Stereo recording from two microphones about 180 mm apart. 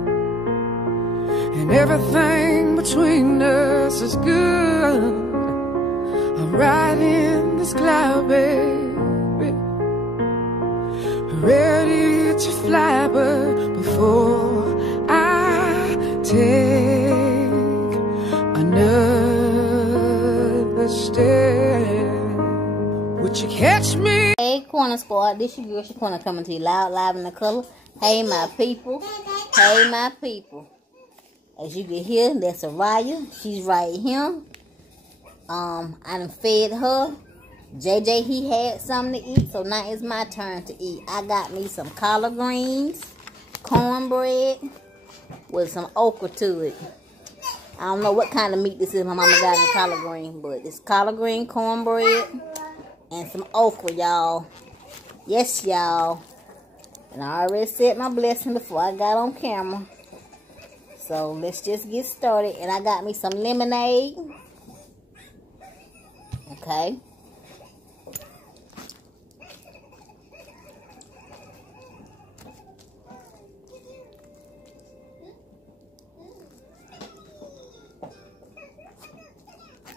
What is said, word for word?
and everything between us is good. I'm riding this cloud, baby, ready to fly, but before I take another step, would you catch me? Hey, Corner Squad, this your girl Shaquana coming to you loud, live in the color. Hey, my people. Hey, my people. As you can hear, that's Araya. She's right here. Um, I done fed her. J J, he had something to eat, so now it's my turn to eat. I got me some collard greens, cornbread with some okra to it. I don't know what kind of meat this is my mama got in collard green, but it's collard green, cornbread, and some okra, y'all. Yes, y'all. And I already said my blessing before I got on camera. So let's just get started. And I got me some lemonade. Okay.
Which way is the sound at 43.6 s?
5° right (ahead or behind).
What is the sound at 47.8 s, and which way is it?
A woman's voice, centre (ahead or behind).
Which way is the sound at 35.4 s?
5° left (ahead or behind).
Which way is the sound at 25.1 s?
10° left (ahead or behind).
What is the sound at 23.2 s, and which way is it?
A child's voice, centre (ahead or behind).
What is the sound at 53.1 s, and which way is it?
A woman's voice, centre (ahead or behind).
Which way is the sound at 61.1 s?
10° left (ahead or behind).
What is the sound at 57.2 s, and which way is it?
Speech, 10° left (ahead or behind).